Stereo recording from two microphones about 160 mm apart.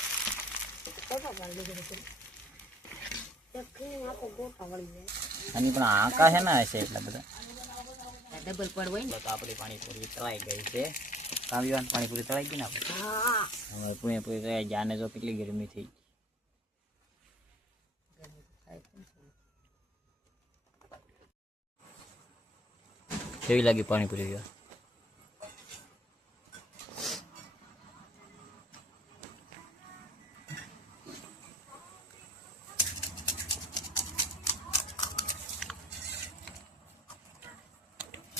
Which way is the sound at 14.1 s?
Centre (ahead or behind).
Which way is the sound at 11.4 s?
5° right (ahead or behind).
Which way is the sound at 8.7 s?
Centre (ahead or behind).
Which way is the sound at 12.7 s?
25° left (ahead or behind).